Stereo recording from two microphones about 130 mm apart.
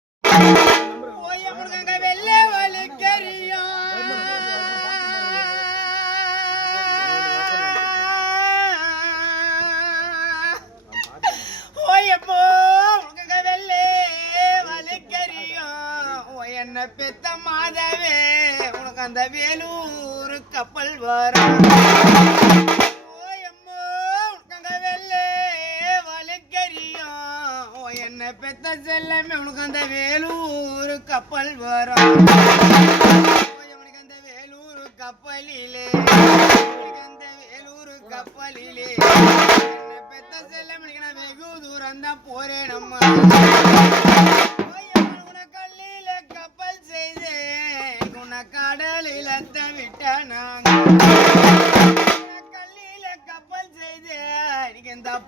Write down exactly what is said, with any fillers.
முருகங்க வெள்ளை வலிக்கறியா ஓயப்போ முருகங்க வெள்ளை வலிக்கறியா ஓ என்ன பெத்த மாதவே உனக்கு அந்த வேலூர் கப்பல் வரா பெத்த செல்லமே உனக்கு அந்த வேலூர் கப்பல் வரும் உனக்கு அந்த வேலூர் கப்பலிலே அந்த வேலூர் கப்பலிலே பெத்த செல்லமே நான் வெகு தூரம் தான் போறேன் நம்ம கல்லில கப்பல் செய்து உன்னை கடலில விட்ட நாங்க கல்லில கப்பல் செய்து இந்த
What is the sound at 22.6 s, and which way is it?
Drum, 10° left (ahead or behind).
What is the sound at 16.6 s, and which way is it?
Music, 30° left (ahead or behind).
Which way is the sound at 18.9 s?
30° left (ahead or behind).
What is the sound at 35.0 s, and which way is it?
Music, 30° left (ahead or behind).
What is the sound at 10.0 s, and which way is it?
Dog, 30° left (ahead or behind).